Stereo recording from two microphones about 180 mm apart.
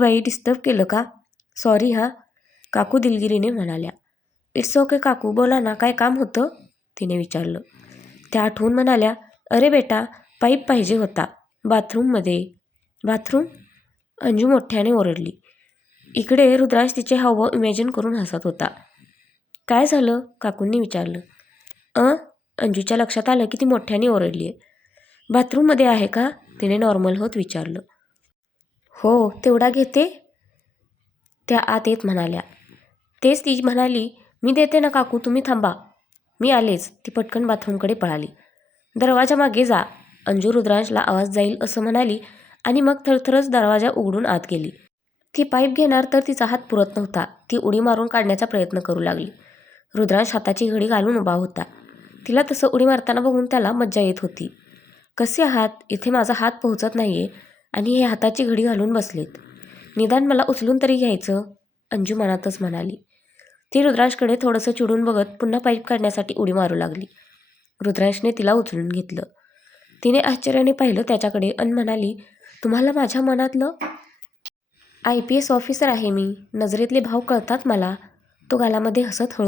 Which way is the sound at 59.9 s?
10° left (ahead or behind).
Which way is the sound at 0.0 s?
15° left (ahead or behind).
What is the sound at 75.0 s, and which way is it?
A woman's voice, 20° left (ahead or behind).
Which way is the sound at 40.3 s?
10° left (ahead or behind).